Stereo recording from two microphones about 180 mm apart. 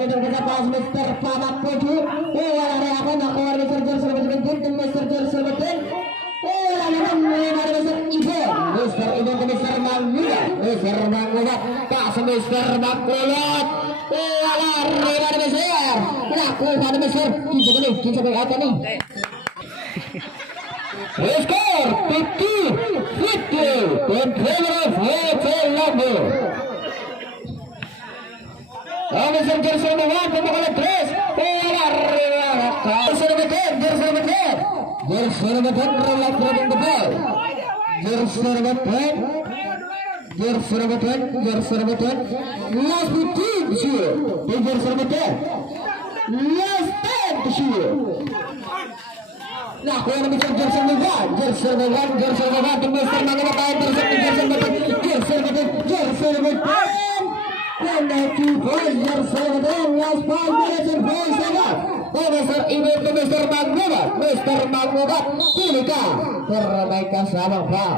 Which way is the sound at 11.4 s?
70° right (ahead or behind).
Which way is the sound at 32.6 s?
25° right (ahead or behind).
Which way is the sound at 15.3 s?
60° right (ahead or behind).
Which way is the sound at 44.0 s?
45° right (ahead or behind).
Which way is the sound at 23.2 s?
35° right (ahead or behind).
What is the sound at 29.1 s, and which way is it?
A man's voice, 35° right (ahead or behind).